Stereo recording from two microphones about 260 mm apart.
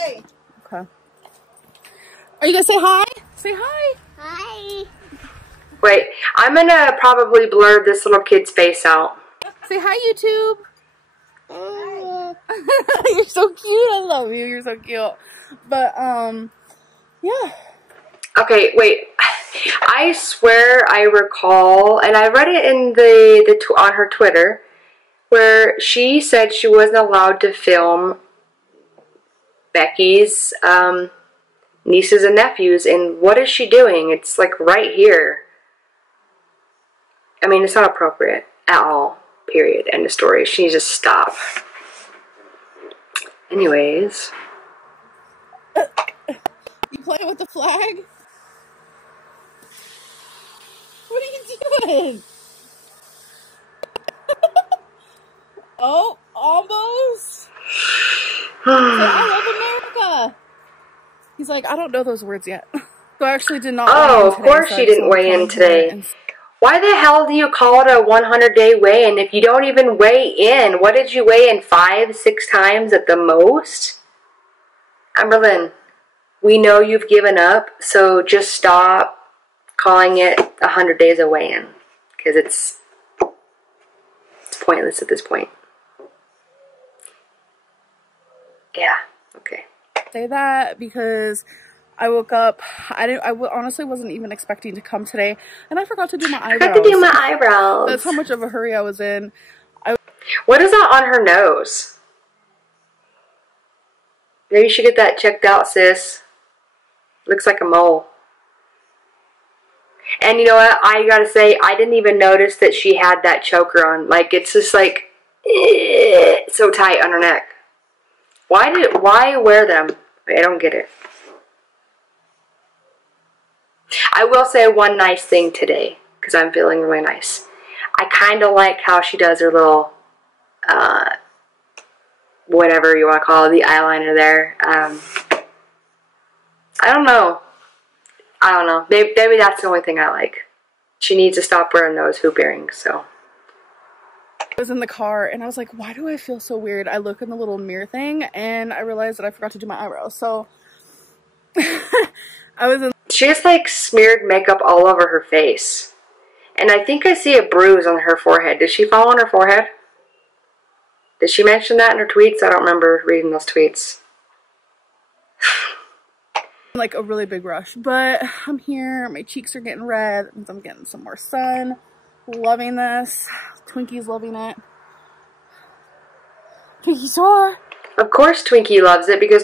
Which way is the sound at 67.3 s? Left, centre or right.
Centre.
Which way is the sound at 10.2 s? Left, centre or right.
Right.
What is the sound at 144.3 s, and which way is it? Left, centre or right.
Speech, centre.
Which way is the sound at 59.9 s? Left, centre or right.
Left.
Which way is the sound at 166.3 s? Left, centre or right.
Centre.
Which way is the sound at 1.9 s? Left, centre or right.
Centre.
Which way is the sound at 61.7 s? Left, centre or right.
Centre.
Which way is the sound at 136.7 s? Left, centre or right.
Centre.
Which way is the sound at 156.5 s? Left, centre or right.
Centre.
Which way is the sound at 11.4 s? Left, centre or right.
Centre.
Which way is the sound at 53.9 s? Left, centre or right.
Left.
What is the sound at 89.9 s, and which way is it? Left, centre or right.
Speech, centre.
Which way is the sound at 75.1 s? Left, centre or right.
Centre.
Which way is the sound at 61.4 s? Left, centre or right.
Left.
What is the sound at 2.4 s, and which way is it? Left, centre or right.
A woman's voice, right.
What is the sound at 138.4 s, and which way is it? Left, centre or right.
Speech, centre.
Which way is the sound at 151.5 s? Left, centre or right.
Centre.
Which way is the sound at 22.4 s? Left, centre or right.
Centre.